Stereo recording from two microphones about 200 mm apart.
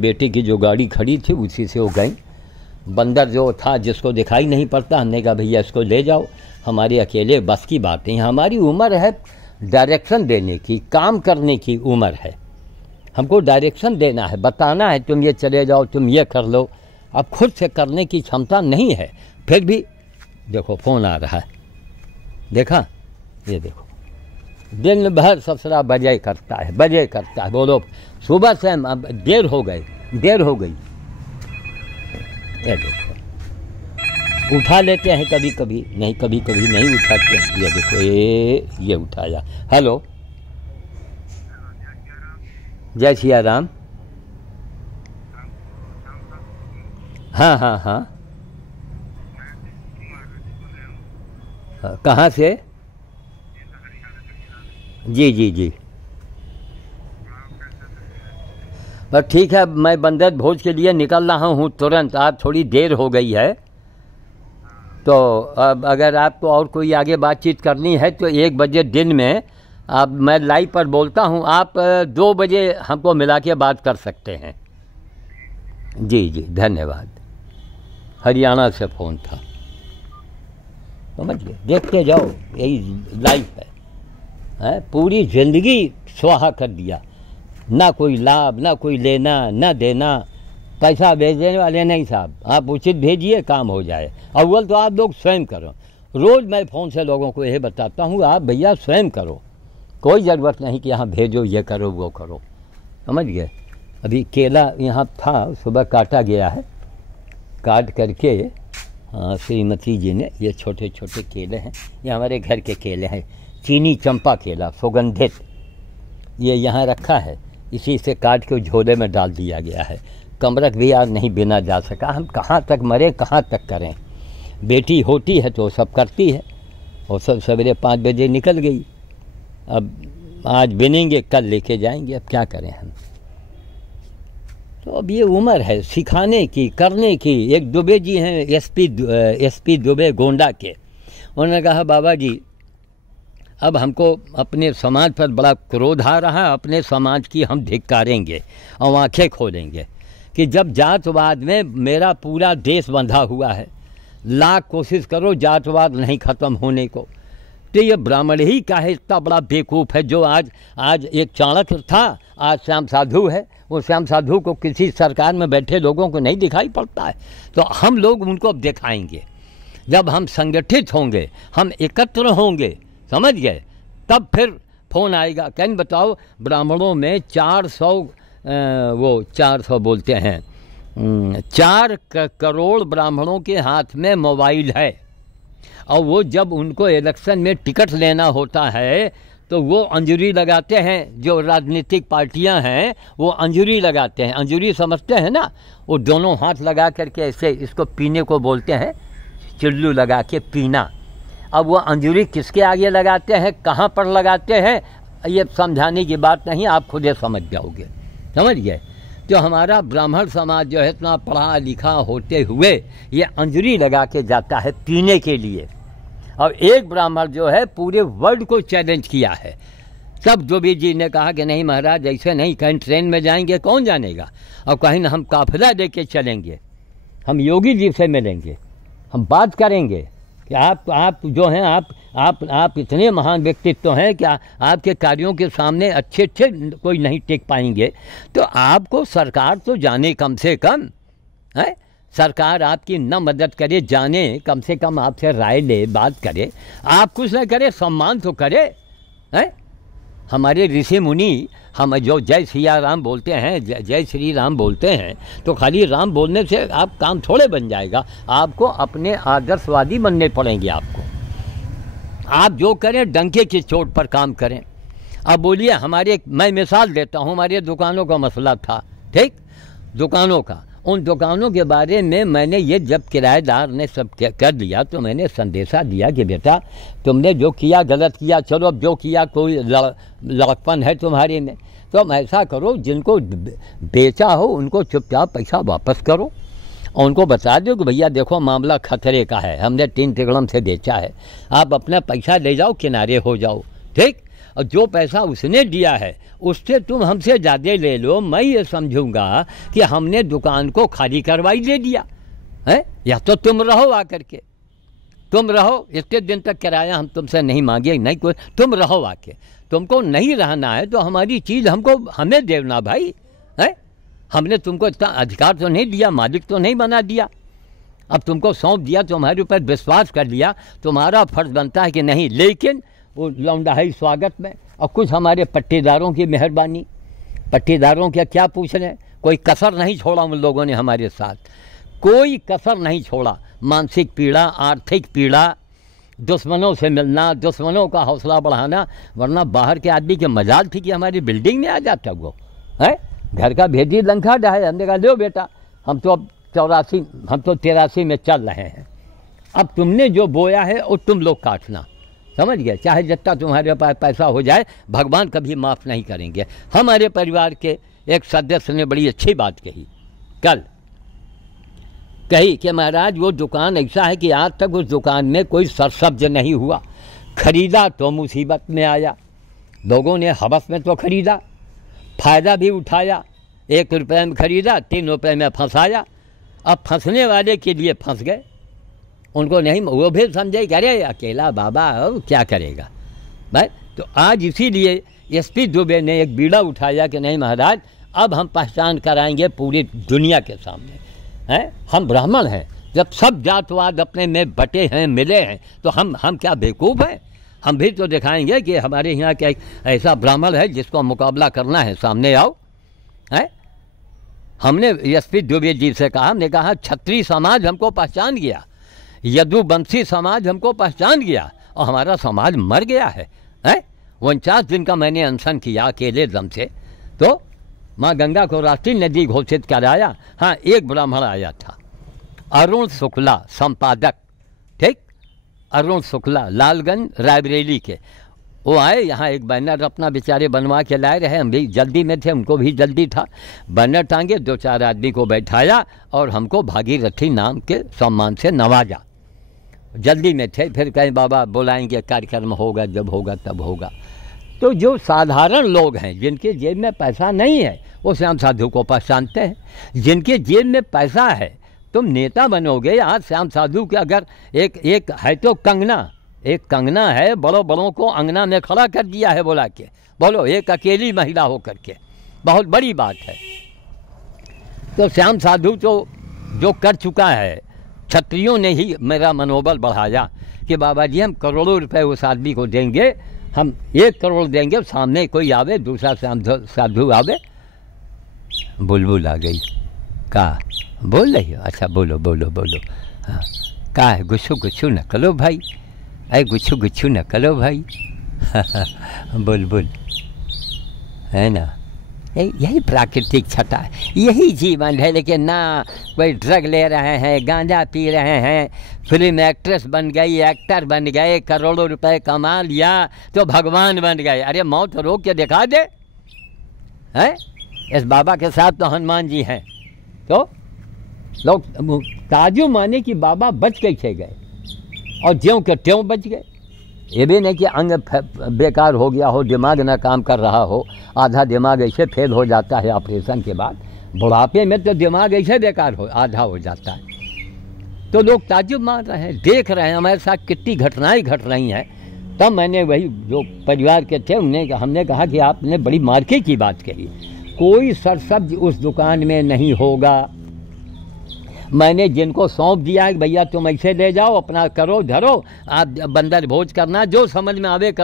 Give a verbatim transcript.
बेटे की जो गाड़ी खड़ी थी उसी से वो गई। बंदर जो था जिसको दिखाई नहीं पड़ता, हमने कहा भैया इसको ले जाओ, हमारे अकेले बस की बातें, हमारी उम्र है डायरेक्शन देने की, काम करने की उम्र है, हमको डायरेक्शन देना है, बताना है तुम ये चले जाओ, तुम ये कर लो। अब खुद से करने की क्षमता नहीं है, फिर भी देखो फ़ोन आ रहा है, देखा ये देखो, दिन भर ससुरा बजे करता है बजे करता है। बोलो सुबह से हम अब देर हो गए देर हो गई, ये देखो उठा लेते हैं कभी कभी, नहीं कभी कभी नहीं उठाते हैं। ये देखो ये ये उठाया। हेलो, जय सिया राम। हाँ हाँ हाँ, कहाँ से? जी जी जी, बस ठीक है, मैं बंदर भोज के लिए निकल रहा हूँ तुरंत, आप थोड़ी देर हो गई है, तो अब अगर आपको और कोई आगे बातचीत करनी है तो एक बजे दिन में, अब मैं लाइव पर बोलता हूँ, आप दो बजे हमको मिला के बात कर सकते हैं। जी जी धन्यवाद। हरियाणा से फ़ोन था, समझ गए, देखते जाओ, यही लाइफ है, है? पूरी ज़िंदगी स्वाहा कर दिया, ना कोई लाभ, ना कोई लेना ना देना। पैसा भेजने वाले नहीं साहब, आप उचित भेजिए, काम हो जाए। अव्वल तो आप लोग स्वयं करो, रोज़ मैं फ़ोन से लोगों को यही बताता हूँ, आप भैया स्वयं करो, कोई ज़रूरत नहीं कि यहाँ भेजो, ये करो वो करो, समझ गए। अभी केला यहाँ था, सुबह काटा गया है, काट करके श्रीमती जी ने, ये छोटे छोटे केले हैं, ये हमारे घर के केले हैं, चीनी चंपा केला सुगंधित, ये यहाँ रखा है, इसी से काट के झोले में डाल दिया गया है। कमरख भी आज नहीं बिना जा सका, हम कहाँ तक मरे कहाँ तक करें। बेटी होती है तो सब करती है, और सब सवेरे पाँच बजे निकल गई, अब आज बिनेंगे कल लेके जाएंगे, अब क्या करें हम। तो अब ये उम्र है सिखाने की, करने की। एक दुबे जी हैं, एसपी एसपी दुबे गोंडा के, उन्होंने कहा बाबा जी अब हमको अपने समाज पर बड़ा क्रोध आ रहा है, अपने समाज की हम धिक्कारेंगे और आँखें खोलेंगे कि जब जातवाद में मेरा पूरा देश बंधा हुआ है, लाख कोशिश करो जातवाद नहीं ख़त्म होने को, तो ये ब्राह्मण ही का है इतना बड़ा बेवकूफ़ है जो आज आज एक चाणक्य था, आज श्याम साधु है। वो श्याम साधु को किसी सरकार में बैठे लोगों को नहीं दिखाई पड़ता है, तो हम लोग उनको अब दिखाएंगे। जब हम संगठित होंगे, हम एकत्र होंगे, समझ गए, तब फिर फ़ोन आएगा। कहीं बताओ, ब्राह्मणों में चार सौ वो चार सौ बोलते हैं, चार करोड़ ब्राह्मणों के हाथ में मोबाइल है, और वो जब उनको इलेक्शन में टिकट लेना होता है तो वो अंजुरी लगाते हैं। जो राजनीतिक पार्टियां हैं वो अंजुरी लगाते हैं, अंजुरी समझते हैं ना, वो दोनों हाथ लगा करके ऐसे, इसको पीने को बोलते हैं, चिल्लू लगा के पीना। अब वो अंजुरी किसके आगे लगाते हैं, कहाँ पर लगाते हैं, ये समझाने की बात नहीं, आप खुद ही समझ जाओगे, समझ गए। तो हमारा ब्राह्मण समाज जो है इतना पढ़ा लिखा होते हुए ये अंजुरी लगा के जाता है पीने के लिए। और एक ब्राह्मण जो है पूरे वर्ल्ड को चैलेंज किया है। सब दुबे जी ने कहा कि नहीं महाराज ऐसे नहीं, कहीं ट्रेन में जाएंगे कौन जानेगा, और कहीं हम काफिला लेके चलेंगे, हम योगी जी से मिलेंगे, हम बात करेंगे कि आप आप जो हैं आप आप आप इतने महान व्यक्तित्व हैं कि आपके कार्यों के सामने अच्छे अच्छे कोई नहीं टिक पाएंगे। तो आपको सरकार तो जाने कम से कम है, सरकार आपकी न मदद करे, जाने कम से कम आपसे राय ले, बात करे, आप कुछ न करे सम्मान तो करे, हैं। हमारे ऋषि मुनि हम जो जय सिया राम बोलते हैं, जय, जय श्री राम बोलते हैं, तो खाली राम बोलने से आप काम थोड़े बन जाएगा, आपको अपने आदर्शवादी बनने पड़ेंगे। आपको आप जो करें डंके की चोट पर काम करें। अब बोलिए, हमारे मैं मिसाल देता हूँ, हमारे दुकानों का मसला था, ठीक, दुकानों का, उन दुकानों के बारे में मैंने ये जब किराएदार ने सब कर दिया तो मैंने संदेशा दिया कि बेटा तुमने जो किया गलत किया, चलो अब जो किया कोई लड़कपन है तुम्हारे में, तो अब ऐसा करो जिनको बेचा हो उनको चुपचाप पैसा वापस करो और उनको बता दो कि भैया देखो मामला खतरे का है, हमने तीन तिगड़म से बेचा है। आप अपना पैसा ले जाओ, किनारे हो जाओ, ठीक। और जो पैसा उसने दिया है उससे तुम हमसे ज़्यादा ले लो, मैं ये समझूंगा कि हमने दुकान को खाली करवाई दे दिया है। या तो तुम रहो आकर के, तुम रहो, इतने दिन तक किराया हम तुमसे नहीं मांगे, नहीं कोई, तुम रहो आके। तुमको नहीं रहना है तो हमारी चीज़ हमको हमें देना भाई, है। हमने तुमको इतना अधिकार तो नहीं दिया, मालिक तो नहीं बना दिया। अब तुमको सौंप दिया, तुम्हारे ऊपर विश्वास कर लिया, तुम्हारा फर्ज बनता है कि नहीं। लेकिन वो लौंडाई स्वागत में, और कुछ हमारे पट्टेदारों की मेहरबानी, पट्टेदारों के क्या पूछ रहे हैं, कोई कसर नहीं छोड़ा उन लोगों ने हमारे साथ, कोई कसर नहीं छोड़ा। मानसिक पीड़ा, आर्थिक पीड़ा, दुश्मनों से मिलना, दुश्मनों का हौसला बढ़ाना, वरना बाहर के आदमी के मजाल थी कि हमारी बिल्डिंग में आ जाता वो, है। घर का भेजी लंका डाहे, हमने कहा लो बेटा, हम तो अब चौरासी हम तो तिरासी में चल रहे हैं, अब तुमने जो बोया है वो तुम लोग काटना, समझ गए। चाहे जितना तुम्हारे पास पैसा हो जाए, भगवान कभी माफ़ नहीं करेंगे। हमारे परिवार के एक सदस्य ने बड़ी अच्छी बात कही कल, कही कि महाराज वो दुकान ऐसा है कि आज तक उस दुकान में कोई सरसब्ज नहीं हुआ, खरीदा तो मुसीबत में आया। लोगों ने हवस में तो खरीदा, फ़ायदा भी उठाया, एक रुपये में खरीदा, तीन रुपये में फंसाया। अब फंसने वाले के लिए फंस गए, उनको नहीं, वो भी समझे कि अरे अकेला बाबा हो क्या करेगा भाई। तो आज इसीलिए एसपी दुबे ने एक बीड़ा उठाया कि नहीं महाराज, अब हम पहचान कराएंगे पूरी दुनिया के सामने, हैं। हम ब्राह्मण हैं, जब सब जातवाद अपने में बटे हैं, मिले हैं, तो हम हम क्या बेवकूफ़ हैं। हम भी तो दिखाएंगे कि हमारे यहाँ क्या ऐसा ब्राह्मण है जिसको मुकाबला करना है, सामने आओ, है। हमने एसपी दुबे जी से कहा, हमने कहा छत्री समाज हमको पहचान गया, यदुवंशी समाज हमको पहचान गया, और हमारा समाज मर गया है, हैं। उनचास दिन का मैंने अनशन किया अकेले दम से, तो माँ गंगा को राष्ट्रीय नदी घोषित कराया। हाँ, एक ब्राह्मण आया था, अरुण शुक्ला संपादक, ठीक, अरुण शुक्ला, लालगंज रायबरेली के। वो आए यहाँ, एक बैनर अपना बेचारे बनवा के लाए रहे, हम भी जल्दी में थे, उनको भी जल्दी था। बैनर टांगे, दो चार आदमी को बैठाया और हमको भागीरथी नाम के सम्मान से नवाजा। जल्दी में थे, फिर कहीं बाबा बुलाएंगे, कार्यक्रम होगा, जब होगा तब होगा। तो जो साधारण लोग हैं, जिनके जेब में पैसा नहीं है, वो श्याम साधु को पहचानते हैं। जिनके जेब में पैसा है, तुम नेता बनोगे। आज श्याम साधु के अगर एक एक है तो कंगना, एक कंगना है, बड़ों बड़ों को अंगना में खड़ा कर दिया है बोला के, बोलो, एक अकेली महिला हो करके, बहुत बड़ी बात है। तो श्याम साधु तो जो कर चुका है, क्षत्रियों ने ही मेरा मनोबल बढ़ाया कि बाबा जी हम करोड़ों रुपए उस आदमी को देंगे, हम एक करोड़ देंगे, सामने कोई आवे, दूसरा श्याम साधु आवे। बुलबुल आ गई, का बोल रही हो? अच्छा बोलो बोलो बोलो। हाँ, का है? गुच्छू गुच्छू न कलो भाई, अरे गुच्छू गुच्छू न कलो भाई। बुलबुल है ना, यही प्राकृतिक छटा है, यही जीवन है। लेकिन ना कोई ड्रग ले रहे हैं, गांजा पी रहे हैं, फिल्म एक्ट्रेस बन गई, एक्टर बन गए, करोड़ों रुपए कमा लिया तो भगवान बन गए। अरे मौत रोक के दिखा दे, हैं? इस बाबा के साथ तो हनुमान जी हैं। तो लोग ताजू माने कि बाबा बच कैसे गए, और ज्यों के त्यों बच गए। ये भी नहीं कि अंग बेकार हो गया हो, दिमाग ना काम कर रहा हो, आधा दिमाग ऐसे फेल हो जाता है ऑपरेशन के बाद। बुढ़ापे में तो दिमाग ऐसे बेकार हो, आधा हो जाता है। तो लोग ताज्जुब मान रहे हैं, देख रहे हैं हमारे साथ कितनी घटनाएं घट रही हैं। तब मैंने वही जो परिवार के थे उन्हें हमने कहा कि आपने बड़ी मार्के की बात कही, कोई सरसब्ज उस दुकान में नहीं होगा। मैंने जिनको सौंप दिया है भैया तुम ऐसे ले जाओ, अपना करो धरो, आप बंदर भोज करना, जो समझ में आवे कर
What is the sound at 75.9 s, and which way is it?
Speech, 10° left (ahead or behind).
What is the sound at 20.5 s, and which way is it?
Speech, 55° left (ahead or behind).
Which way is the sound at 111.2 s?
20° left (ahead or behind).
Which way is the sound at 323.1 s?
35° left (ahead or behind).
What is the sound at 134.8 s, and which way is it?
A man's voice, 40° left (ahead or behind).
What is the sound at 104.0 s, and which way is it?
Speech, 50° left (ahead or behind).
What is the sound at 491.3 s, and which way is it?
Speech, 45° left (ahead or behind).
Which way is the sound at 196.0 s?
55° left (ahead or behind).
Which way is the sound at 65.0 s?
10° left (ahead or behind).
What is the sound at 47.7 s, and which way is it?
Speech, 25° left (ahead or behind).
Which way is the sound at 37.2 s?
10° right (ahead or behind).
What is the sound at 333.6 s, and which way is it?
Speech, 50° left (ahead or behind).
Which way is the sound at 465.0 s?
50° left (ahead or behind).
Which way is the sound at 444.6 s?
5° left (ahead or behind).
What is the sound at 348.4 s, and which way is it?
Speech, 45° left (ahead or behind).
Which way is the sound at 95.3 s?
45° left (ahead or behind).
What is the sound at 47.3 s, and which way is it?
Speech, 20° left (ahead or behind).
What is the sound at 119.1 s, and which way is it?
Speech, 20° left (ahead or behind).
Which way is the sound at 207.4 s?
55° left (ahead or behind).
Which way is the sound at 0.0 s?
25° left (ahead or behind).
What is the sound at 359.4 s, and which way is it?
Speech, 30° left (ahead or behind).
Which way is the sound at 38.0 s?
30° left (ahead or behind).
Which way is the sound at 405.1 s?
55° left (ahead or behind).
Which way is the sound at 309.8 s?
50° left (ahead or behind).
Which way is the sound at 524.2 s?
30° left (ahead or behind).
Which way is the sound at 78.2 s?
10° left (ahead or behind).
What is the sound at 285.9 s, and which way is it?
Speech, 15° left (ahead or behind).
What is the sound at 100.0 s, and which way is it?
Speech, 25° left (ahead or behind).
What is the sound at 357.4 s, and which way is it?
A man's voice, 40° left (ahead or behind).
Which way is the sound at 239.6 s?
35° left (ahead or behind).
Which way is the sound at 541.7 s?
30° left (ahead or behind).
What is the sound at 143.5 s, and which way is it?
A man's voice, 50° left (ahead or behind).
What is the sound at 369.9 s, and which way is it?
A man's voice, 50° left (ahead or behind).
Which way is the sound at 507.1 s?
60° left (ahead or behind).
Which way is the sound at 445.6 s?
50° left (ahead or behind).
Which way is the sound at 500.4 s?
55° left (ahead or behind).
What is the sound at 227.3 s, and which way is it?
A man's voice, 35° left (ahead or behind).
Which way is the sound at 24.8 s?
30° left (ahead or behind).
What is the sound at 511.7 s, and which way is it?
Speech, 40° left (ahead or behind).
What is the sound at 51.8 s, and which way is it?
Speech, 25° left (ahead or behind).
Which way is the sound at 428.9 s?
55° left (ahead or behind).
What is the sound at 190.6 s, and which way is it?
Speech, 55° left (ahead or behind).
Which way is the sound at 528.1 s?
50° left (ahead or behind).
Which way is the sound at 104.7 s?
30° left (ahead or behind).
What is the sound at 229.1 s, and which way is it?
A man's voice, 25° left (ahead or behind).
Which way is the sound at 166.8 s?
40° left (ahead or behind).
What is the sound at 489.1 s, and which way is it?
Speech, 40° left (ahead or behind).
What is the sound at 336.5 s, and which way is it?
Speech, 35° left (ahead or behind).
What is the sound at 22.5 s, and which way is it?
Speech, 45° left (ahead or behind).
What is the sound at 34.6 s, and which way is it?
A man's voice, 35° left (ahead or behind).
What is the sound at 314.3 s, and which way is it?
A man's voice, 45° left (ahead or behind).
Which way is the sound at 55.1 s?
25° left (ahead or behind).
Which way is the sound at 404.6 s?
55° left (ahead or behind).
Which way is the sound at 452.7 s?
55° left (ahead or behind).